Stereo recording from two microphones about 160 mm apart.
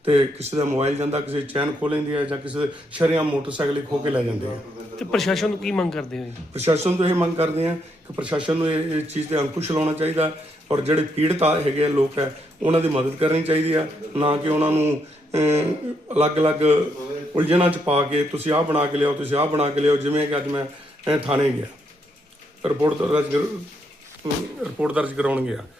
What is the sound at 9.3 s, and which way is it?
Speech, 40° right (ahead or behind).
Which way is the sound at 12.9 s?
35° right (ahead or behind).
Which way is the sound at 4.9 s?
Centre (ahead or behind).